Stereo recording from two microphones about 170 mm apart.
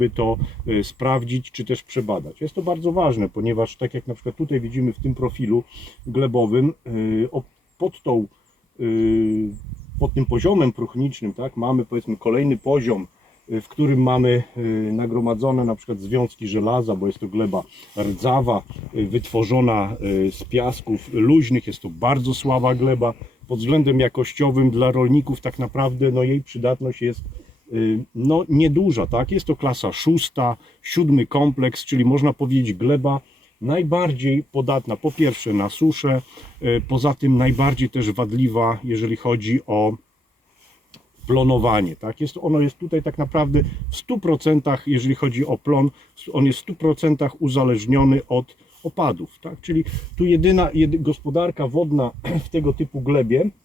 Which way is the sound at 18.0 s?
25° right (ahead or behind).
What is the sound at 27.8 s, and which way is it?
Speech, 25° right (ahead or behind).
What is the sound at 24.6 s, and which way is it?
Speech, 20° right (ahead or behind).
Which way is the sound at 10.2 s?
20° right (ahead or behind).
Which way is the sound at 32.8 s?
15° right (ahead or behind).